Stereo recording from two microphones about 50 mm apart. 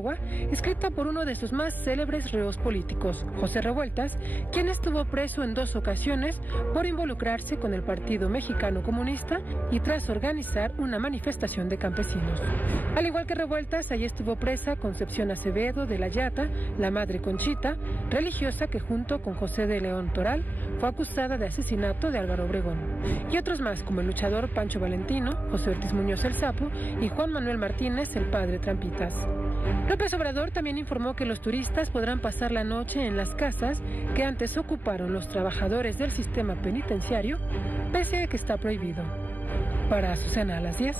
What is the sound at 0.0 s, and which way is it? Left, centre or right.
Speech, left.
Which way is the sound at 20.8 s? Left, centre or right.
Left.